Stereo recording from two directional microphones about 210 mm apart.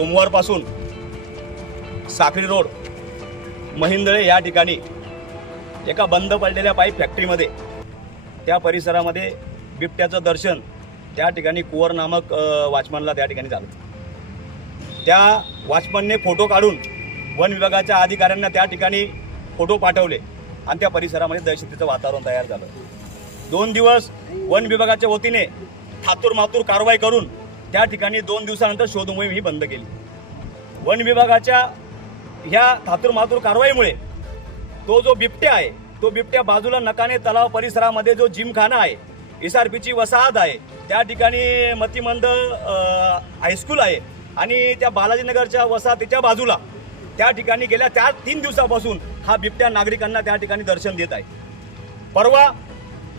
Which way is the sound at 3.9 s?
25° right (ahead or behind).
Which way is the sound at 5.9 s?
25° right (ahead or behind).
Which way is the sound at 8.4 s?
25° right (ahead or behind).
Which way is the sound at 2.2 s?
25° right (ahead or behind).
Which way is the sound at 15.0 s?
20° right (ahead or behind).